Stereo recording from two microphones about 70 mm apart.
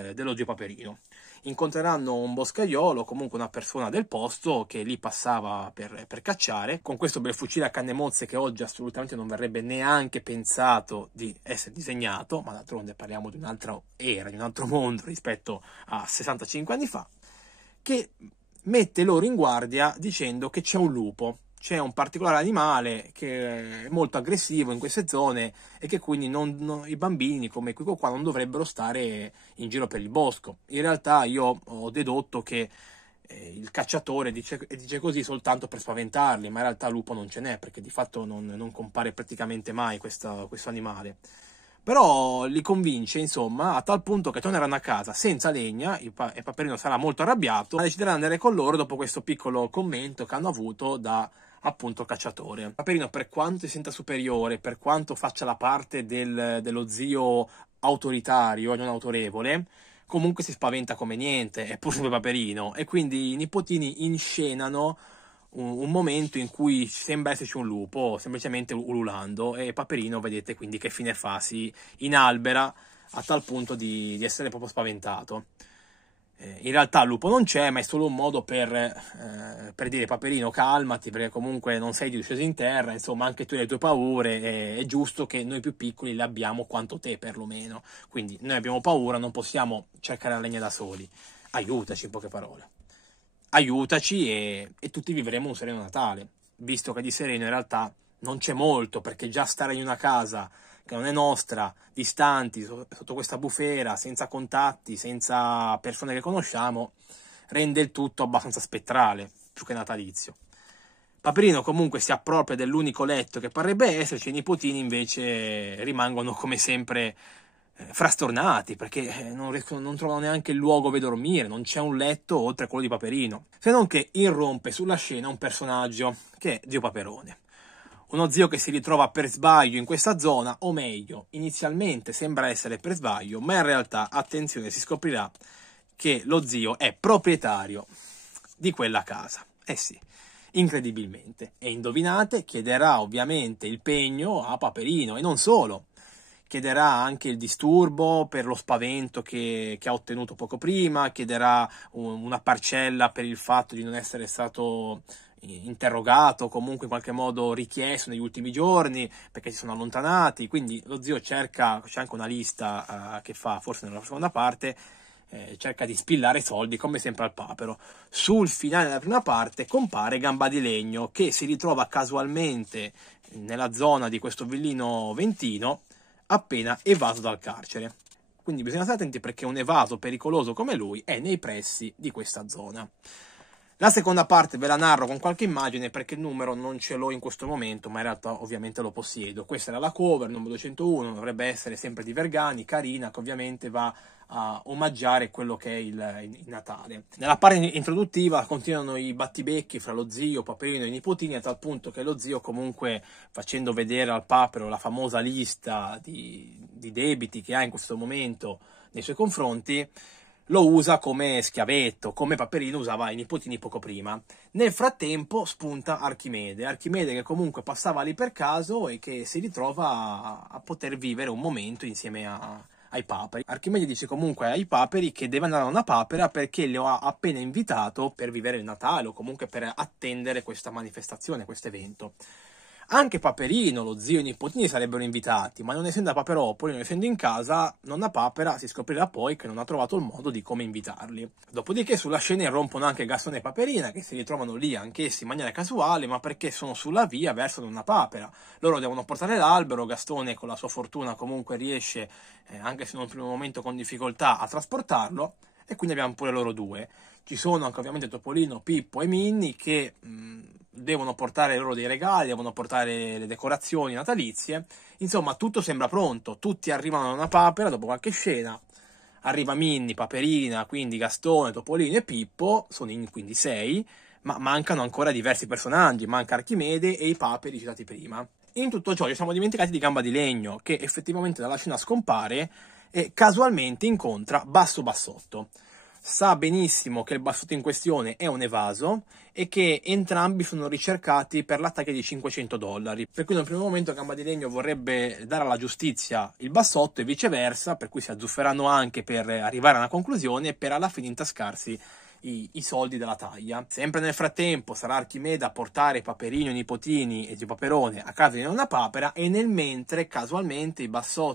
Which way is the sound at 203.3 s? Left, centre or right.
Right.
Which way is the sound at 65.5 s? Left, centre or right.
Right.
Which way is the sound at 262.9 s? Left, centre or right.
Left.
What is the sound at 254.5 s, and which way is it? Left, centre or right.
Speech, right.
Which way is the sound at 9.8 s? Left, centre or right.
Right.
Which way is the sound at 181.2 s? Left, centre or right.
Right.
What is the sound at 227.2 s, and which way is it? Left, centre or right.
Speech, right.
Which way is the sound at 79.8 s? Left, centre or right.
Right.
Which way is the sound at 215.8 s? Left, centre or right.
Right.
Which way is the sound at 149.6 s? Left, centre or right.
Left.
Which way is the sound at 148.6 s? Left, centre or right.
Right.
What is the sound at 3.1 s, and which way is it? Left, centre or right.
Speech, centre.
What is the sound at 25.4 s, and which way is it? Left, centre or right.
Speech, right.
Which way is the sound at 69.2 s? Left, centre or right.
Right.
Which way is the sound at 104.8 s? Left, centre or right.
Right.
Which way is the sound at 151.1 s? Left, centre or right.
Centre.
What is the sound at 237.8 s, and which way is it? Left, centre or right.
Speech, right.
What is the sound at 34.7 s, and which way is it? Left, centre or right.
Speech, right.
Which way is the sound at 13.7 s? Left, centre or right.
Right.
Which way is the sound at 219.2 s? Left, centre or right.
Right.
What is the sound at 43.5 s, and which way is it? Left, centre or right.
Speech, right.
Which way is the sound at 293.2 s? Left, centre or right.
Right.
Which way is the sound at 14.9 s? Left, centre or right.
Right.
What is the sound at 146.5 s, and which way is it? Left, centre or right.
Speech, right.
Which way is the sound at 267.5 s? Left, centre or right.
Right.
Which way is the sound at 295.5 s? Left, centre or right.
Centre.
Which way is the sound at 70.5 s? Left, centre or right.
Centre.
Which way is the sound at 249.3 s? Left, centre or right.
Centre.